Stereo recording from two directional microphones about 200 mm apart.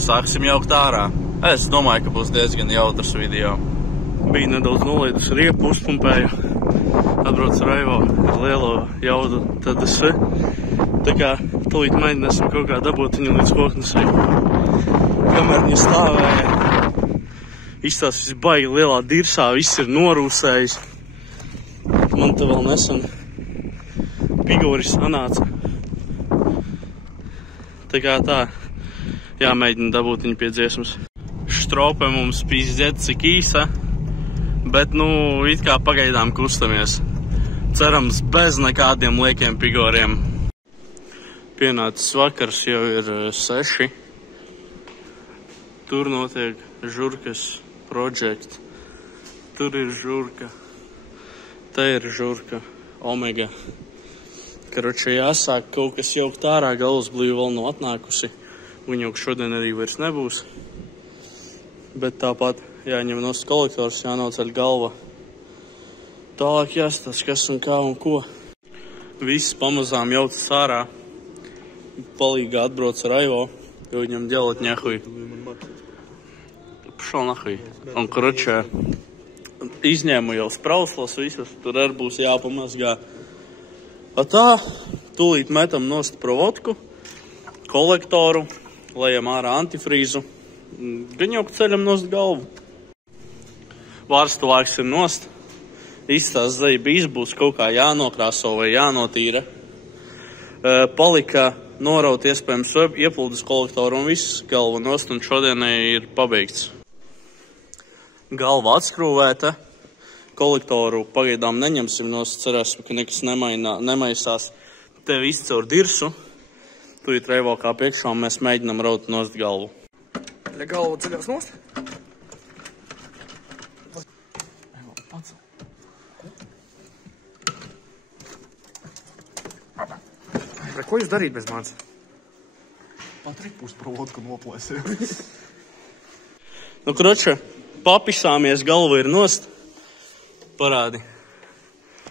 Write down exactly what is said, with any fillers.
Sāksim jaukt ārā. Es domāju, ka būs diezgan jautrs video. Bija nedaudz nolaidus riepu, uzpumpēju. Atbrauc Raivo ar lielo jaudu T D S. Tā kā tūlīt mēģināsim kaut kā dabūt viņu līdz koknesai. Kamēr viņa stāvēja, izstāsīs baigi lielā dirsā, viss ir norūsējis. Man te vēl nesen pigoris sanāca. Tā kā tā. Jāmēģina dabūt viņu pie dziesmas. Štrope mums pīzdēt cik īsa, bet nu it kā pagaidām kustamies. Cerams bez nekādiem liekiem pigoriem. Pienācis vakars, jau ir seši. Tur notiek žurkas project. Tur ir žurka. Te ir žurka. Omega. Karoči jāsāk kaut kas jaukt ārā, galvasblīva vēl nav atnākusi. Viņa jau šodien arī vairs nebūs. Bet tāpat jāņem nost kolektors, jānauceļ galva. Tālāk jāstāsta, kas un kā un ko. Viss pamazām jaucas ārā. Palīgā atbrauc Raivo, jo viņam делать нехуй. Пошел нахуй. Un, karoči, izņēmu jau sprauslas visas, tur arī būs jāpamazgā. A tā, tūlīt metam nost provodku, kolektoru, lejam ārā antifrīzu, gan jau ceļam nost galvu. Vārstu laiks ir nost, izstās zajabīs būs kaut kā jānokrāso vai jānotīra. Palika noraut iespējams ieplūdes kolektoru un viss galva nost, un šodienai ir pabeigts. Galva atskrūvēta, kolektoru pagaidām neņemsim nost, cerēsim, ka nekas nemainā, nemaisās tev izcaur dirsu. Tūjīt Raivo kā priekšā, un mēs mēģinam raut nost galvu. Ja galvu ceļos nost? Raivo, pats. Bet ko jūs darīt bez manis? Patrik būs provodku noplēsē. Nu, kroča, papisāmies, galva ir nost. Parādi.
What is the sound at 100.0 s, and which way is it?
A man's voice, 10° right (ahead or behind).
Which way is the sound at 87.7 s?
10° right (ahead or behind).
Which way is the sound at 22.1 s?
30° right (ahead or behind).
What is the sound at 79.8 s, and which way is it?
A man's voice, 5° left (ahead or behind).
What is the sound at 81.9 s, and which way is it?
A man's voice, 30° right (ahead or behind).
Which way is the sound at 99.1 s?
30° right (ahead or behind).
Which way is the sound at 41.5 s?
10° right (ahead or behind).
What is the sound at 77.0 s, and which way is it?
A man's voice, centre (ahead or behind).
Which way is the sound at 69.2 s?
15° right (ahead or behind).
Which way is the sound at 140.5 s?
30° right (ahead or behind).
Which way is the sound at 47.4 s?
10° right (ahead or behind).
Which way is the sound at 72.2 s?
25° right (ahead or behind).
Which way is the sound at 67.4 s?
25° right (ahead or behind).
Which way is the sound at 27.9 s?
5° right (ahead or behind).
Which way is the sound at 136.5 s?
10° right (ahead or behind).